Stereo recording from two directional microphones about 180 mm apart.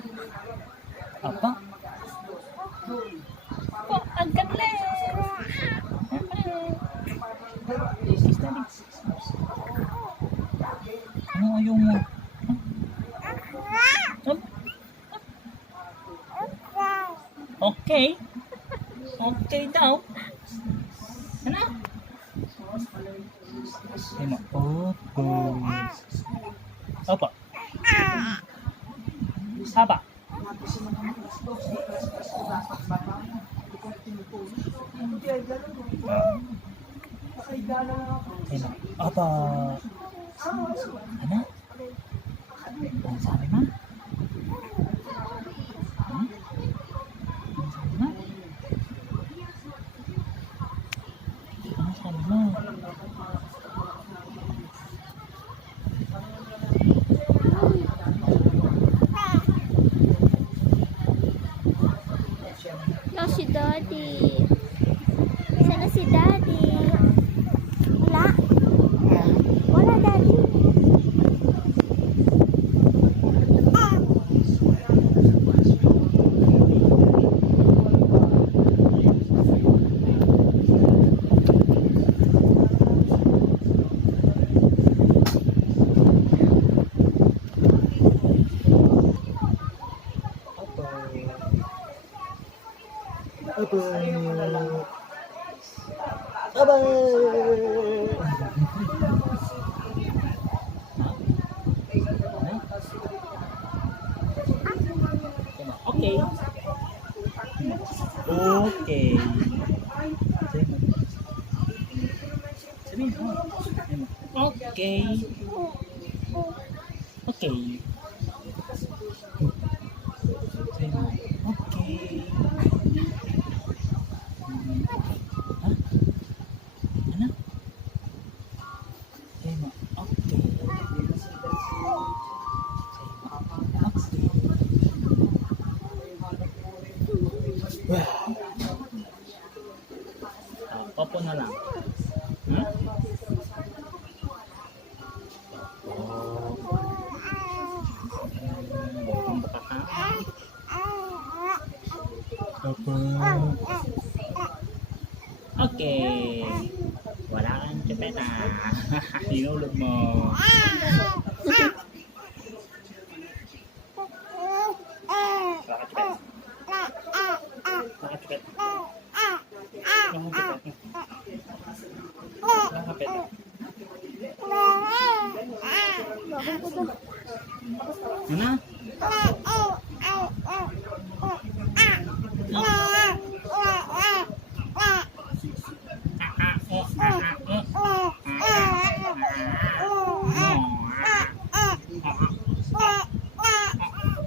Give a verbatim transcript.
Apa? Po, ang kanlero. Ano ayaw mo? Okay. Okay daw. Ano? Ano? Opo. Opo. Haba. Apa? Ano? Ano sabi mo? Hmm? Ano sabi mo? No, si Daddy. Sana si Daddy. Wala. Wala, Daddy. Abang. Okay. Okay. Okay. Okay. Opo na lang. Hmm? Opo. Opo. Okay. Wala kang chupeta. Hinulog mo. Mana?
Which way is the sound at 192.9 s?
15° right (ahead or behind).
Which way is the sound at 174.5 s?
15° right (ahead or behind).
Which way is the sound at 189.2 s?
45° right (ahead or behind).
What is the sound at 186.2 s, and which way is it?
Honk, 45° right (ahead or behind).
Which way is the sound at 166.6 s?
10° right (ahead or behind).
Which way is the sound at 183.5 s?
15° right (ahead or behind).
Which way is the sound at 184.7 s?
15° right (ahead or behind).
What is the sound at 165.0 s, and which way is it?
Babbling, 15° right (ahead or behind).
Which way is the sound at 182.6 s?
15° right (ahead or behind).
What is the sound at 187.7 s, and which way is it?
Babbling, 15° right (ahead or behind).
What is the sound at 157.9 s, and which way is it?
Speech, 40° right (ahead or behind).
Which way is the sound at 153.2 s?
25° right (ahead or behind).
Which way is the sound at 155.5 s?
50° right (ahead or behind).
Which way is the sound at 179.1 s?
15° right (ahead or behind).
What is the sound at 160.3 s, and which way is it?
Speech, 15° right (ahead or behind).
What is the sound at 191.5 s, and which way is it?
Babbling, 15° right (ahead or behind).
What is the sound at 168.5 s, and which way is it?
Babbling, 15° right (ahead or behind).